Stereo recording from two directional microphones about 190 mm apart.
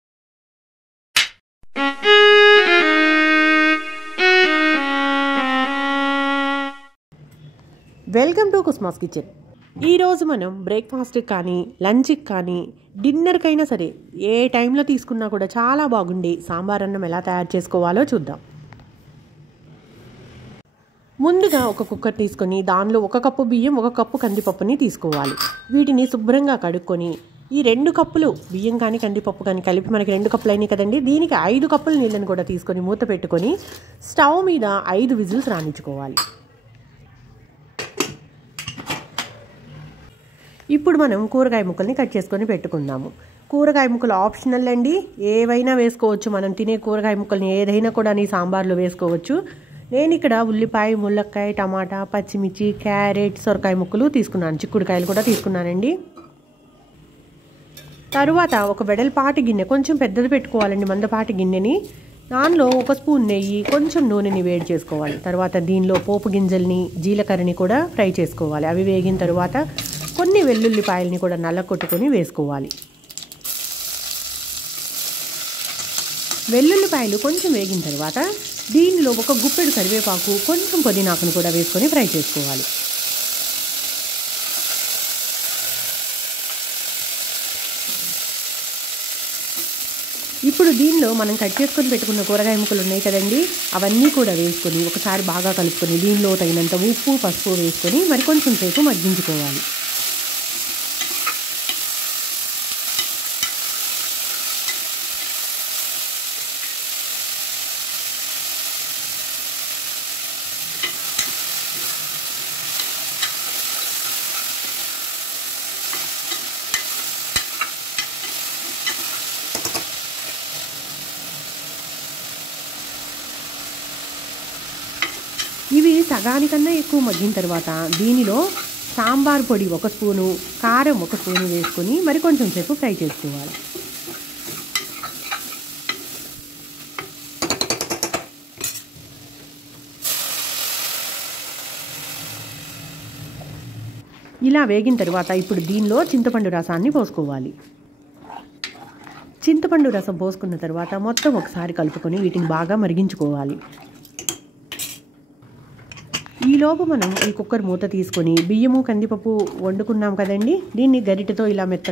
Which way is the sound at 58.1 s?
5° right (ahead or behind).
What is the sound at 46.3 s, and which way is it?
Speech, 10° right (ahead or behind).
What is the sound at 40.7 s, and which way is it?
A woman's voice, 10° right (ahead or behind).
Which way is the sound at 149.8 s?
15° right (ahead or behind).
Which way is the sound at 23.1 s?
20° right (ahead or behind).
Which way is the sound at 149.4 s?
10° right (ahead or behind).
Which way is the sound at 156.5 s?
10° right (ahead or behind).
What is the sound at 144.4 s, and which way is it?
Speech, 5° right (ahead or behind).